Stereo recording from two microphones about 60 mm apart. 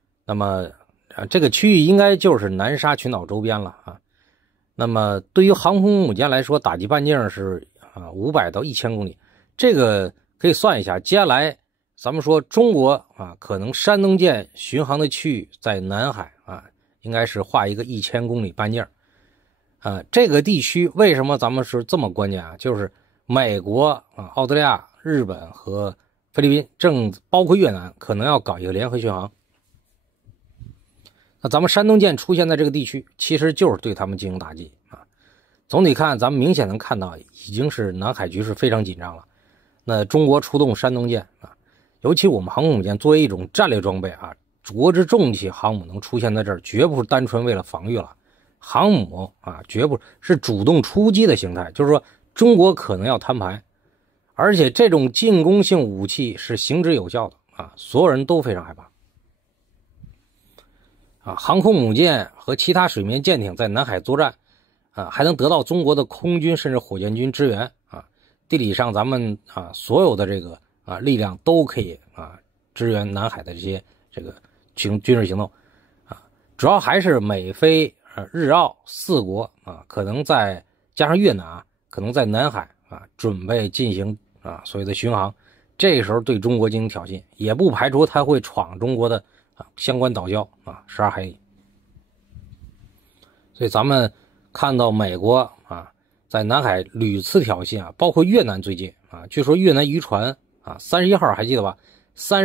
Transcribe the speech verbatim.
那么啊，这个区域应该就是南沙群岛周边了啊。那么对于航空母舰来说，打击半径是啊五百到一千公里，这个可以算一下。接下来咱们说中国啊，可能山东舰巡航的区域在南海啊，应该是画一个一千公里半径啊。这个地区为什么咱们是这么关键啊？就是美国啊、澳大利亚、日本和菲律宾，正包括越南，可能要搞一个联合巡航。那咱们山东舰出现在这个地区，其实就是对他们进行打击啊。总体看，咱们明显能看到，已经是南海局势非常紧张了。那中国出动山东舰啊，尤其我们航空母舰作为一种战略装备啊，着之重器航母能出现在这儿，绝不是单纯为了防御了。航母啊，绝不是主动出击的形态，就是说中国可能要摊牌，而且这种进攻性武器是行之有效的啊，所有人都非常害怕。啊，航空母舰和其他水面舰艇在南海作战，啊，还能得到中国的空军甚至火箭军支援啊。地理上，咱们啊所有的这个啊力量都可以啊支援南海的这些这个军军事行动啊。主要还是美菲啊日澳四国啊，可能再加上越南啊，可能在南海啊准备进行啊所谓的巡航，这个时候对中国进行挑衅，也不排除他会闯中国的相关岛礁啊，十二海里。所以咱们看到美国啊，在南海屡次挑衅啊，包括越南最近啊，据说越南渔船啊，三十一号还记得吧？三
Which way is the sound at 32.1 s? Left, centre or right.
Right.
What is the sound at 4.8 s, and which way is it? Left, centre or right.
Speech, right.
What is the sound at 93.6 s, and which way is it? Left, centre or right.
A man's voice, right.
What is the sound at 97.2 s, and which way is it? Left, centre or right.
Speech, right.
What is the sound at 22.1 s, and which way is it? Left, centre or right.
Speech, right.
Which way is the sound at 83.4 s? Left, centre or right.
Right.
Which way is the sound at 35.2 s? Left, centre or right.
Right.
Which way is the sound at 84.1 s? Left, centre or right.
Centre.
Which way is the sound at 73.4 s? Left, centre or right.
Right.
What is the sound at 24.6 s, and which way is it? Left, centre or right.
Speech, right.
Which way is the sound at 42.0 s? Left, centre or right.
Right.